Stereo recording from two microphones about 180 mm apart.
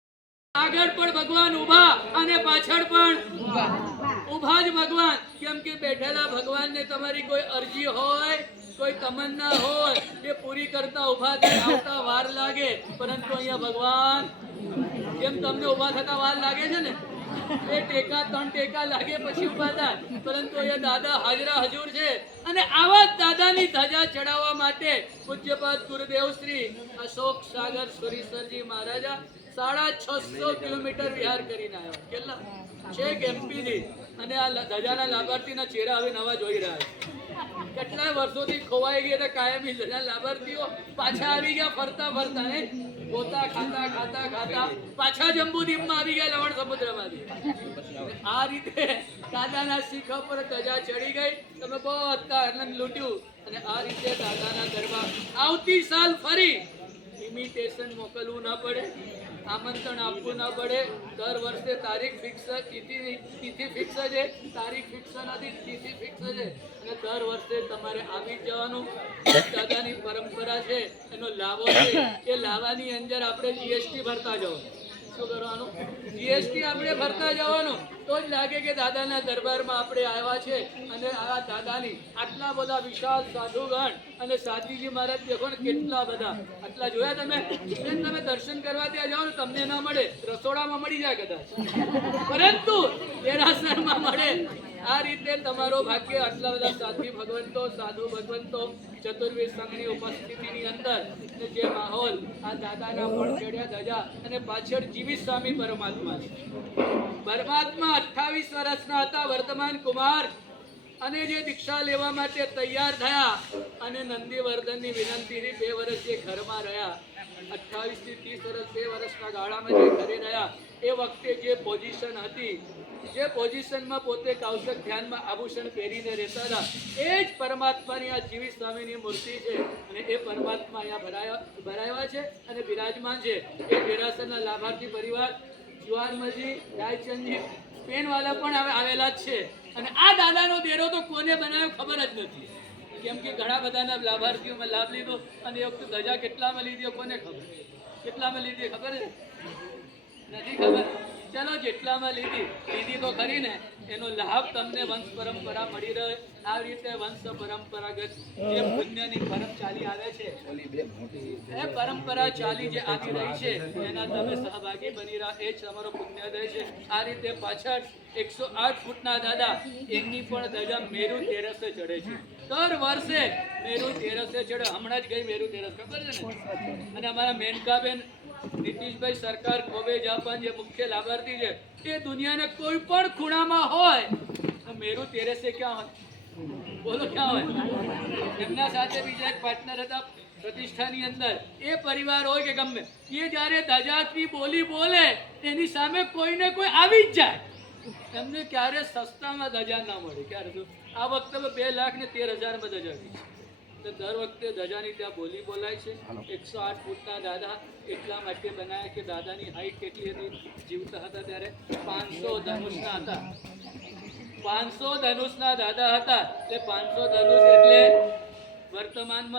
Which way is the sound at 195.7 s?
5° right (ahead or behind).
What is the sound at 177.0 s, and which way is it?
A man's voice, 5° right (ahead or behind).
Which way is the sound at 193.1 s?
5° right (ahead or behind).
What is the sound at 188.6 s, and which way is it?
A man's voice, 5° right (ahead or behind).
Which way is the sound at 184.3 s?
25° left (ahead or behind).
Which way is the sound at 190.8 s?
5° right (ahead or behind).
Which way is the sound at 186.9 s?
5° right (ahead or behind).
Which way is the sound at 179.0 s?
5° right (ahead or behind).